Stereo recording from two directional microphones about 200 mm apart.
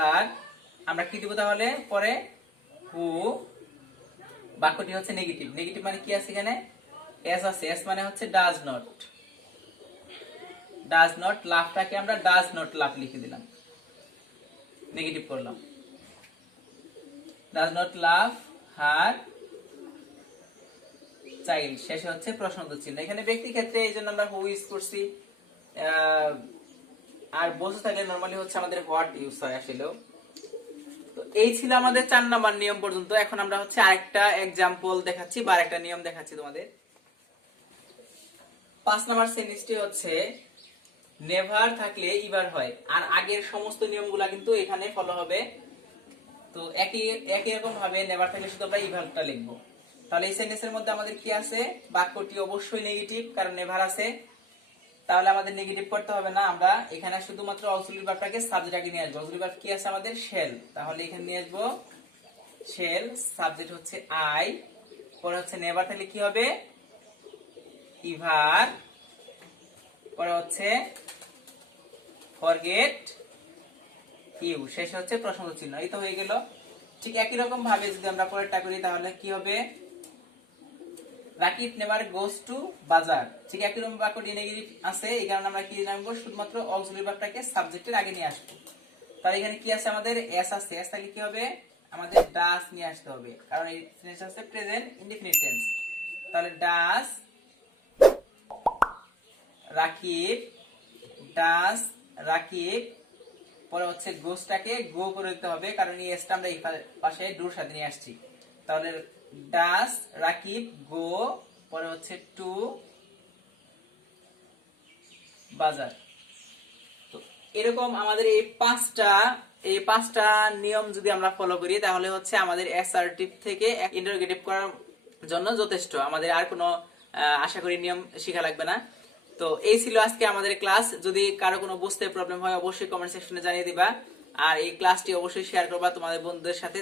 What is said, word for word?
আর আমরা কি দিব তাহলে পরে হু বাক্যটি হচ্ছে নেগেটিভ নেগেটিভ মানে কি আছে এখানে এস আছে এস মানে হচ্ছে ডাজ নট ডাজ নট লাভটাকে আমরা ডাজ নট লাভ লিখে দিলাম নেগেটিভ করলাম does not love her child শেষে হচ্ছে প্রশ্নবোধক চিহ্ন এখানে ব্যক্তি ক্ষেত্রে এইজন্য আমরা হু ইউজ করছি আর বস্তু থাকলে নরমালি হচ্ছে আমাদের হোয়াট ইউজ হয় আসলে তো এই ছিল আমাদের চার নাম্বার নিয়ম পর্যন্ত এখন আমরা হচ্ছে আরেকটা एग्जांपल দেখাচ্ছি বা আরেকটা নিয়ম দেখাচ্ছি তোমাদের পাঁচ নাম্বার সেন্টেন্সটি হচ্ছে নেভার থাকলে ইভার হয় আর আগের সমস্ত নিয়মগুলো কিন্তু এখানে ফলো হবে তো একই একই রকম ভাবে নেভার থাকলে শুধু আমরা ইভারটা লিখব তাহলে এই সেন্টেন্সের মধ্যে আমাদের কি আছে বাক্যটি অবশ্যই নেগেটিভ কারণ নেভার আছে তাহলে আমাদের নেগেটিভ করতে হবে না আমরা এখানে শুধুমাত্র অক্সিলারি ভার্বটাকে সাবজেক্ট আগে নিয়ে আসব অক্সিলারি ভার্ব কি আছে আমাদের শেল তাহলে এখানে নিয়ে আসব শেল সাবজেক্ট হচ্ছে আই পরে হচ্ছে নেভার থাকলে কি হবে ইভার পরে হচ্ছে ফরগেট ইউ শেষে হচ্ছে প্রশ্নবোধক চিহ্ন এই তো হয়ে গেল ঠিক একই রকম ভাবে যদি আমরা পরেরটা করি তাহলে কি হবে রাকিব নেভার গোস টু বাজার ঠিক একই রকম বাক্যটি নেগেটিভ আছে এই কারণে আমরা কি নামব শুধুমাত্র অক্সিলারি ভার্বটাকে সাবজেক্টের আগে নিয়ে আসব তাহলে এখানে কি আছে আমাদের এস আছে এস তাহলে কি হবে আমাদের ডাস নিয়ে আসতে হবে কারণ এই সেন্টেন্স আছে প্রেজেন্ট ইনডিফিনিট টেন্স তাহলে ডাস রাকিব ডাস রাকিব পরে হচ্ছে গোসটাকে গো করে দিতে হবে কারণ এই এসটা আমরা এই পাশে ডুর সাথে নিয়ে আসছি তাহলে ডাস রাকিব গো পরে হচ্ছে টু বাজার তো এরকম আমাদের এই পাঁচটা এই পাঁচটা নিয়ম যদি আমরা ফলো করি তাহলে হচ্ছে আমাদের অ্যাসার্টিভ থেকে ইন্টারোগেটিভ করার জন্য যথেষ্ট আমাদের আর কোনো আশা করি নিয়ম শেখা লাগবে না তো এই ছিল আজকে আমাদের ক্লাস যদি কারো কোনো বুঝতে প্রবলেম হয় অবশ্যই কমেন্ট সেকশনে জানিয়ে দিবা আর এই ক্লাসটি অবশ্যই শেয়ার করবা তোমাদের বন্ধুদের সাথে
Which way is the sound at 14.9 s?
Centre (ahead or behind).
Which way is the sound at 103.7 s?
15° right (ahead or behind).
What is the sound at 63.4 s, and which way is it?
Speech, 15° right (ahead or behind).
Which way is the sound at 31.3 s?
10° right (ahead or behind).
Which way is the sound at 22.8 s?
10° right (ahead or behind).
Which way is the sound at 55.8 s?
25° right (ahead or behind).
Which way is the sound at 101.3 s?
15° right (ahead or behind).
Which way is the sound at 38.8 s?
25° right (ahead or behind).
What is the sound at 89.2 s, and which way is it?
Speech, 15° right (ahead or behind).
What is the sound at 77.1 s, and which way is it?
Speech, 15° right (ahead or behind).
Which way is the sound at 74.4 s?
10° right (ahead or behind).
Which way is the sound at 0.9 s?
5° right (ahead or behind).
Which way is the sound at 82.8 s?
15° right (ahead or behind).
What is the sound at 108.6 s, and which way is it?
A man's voice, 15° right (ahead or behind).